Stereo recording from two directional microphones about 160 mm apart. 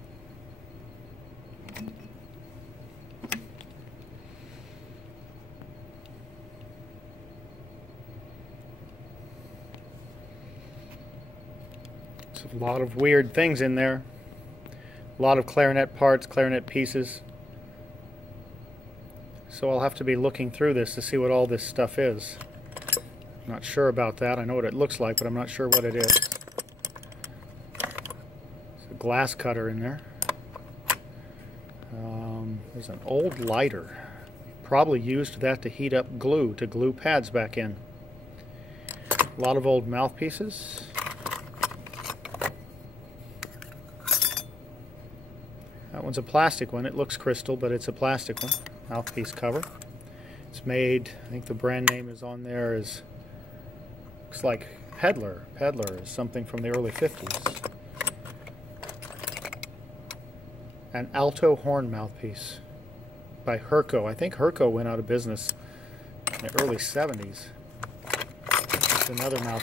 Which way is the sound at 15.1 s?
5° right (ahead or behind).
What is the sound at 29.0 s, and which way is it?
Speech, 5° right (ahead or behind).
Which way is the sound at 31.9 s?
10° right (ahead or behind).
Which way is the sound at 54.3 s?
5° right (ahead or behind).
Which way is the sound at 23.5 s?
5° right (ahead or behind).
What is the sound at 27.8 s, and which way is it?
Typing, 10° right (ahead or behind).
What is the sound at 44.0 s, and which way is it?
Clink, centre (ahead or behind).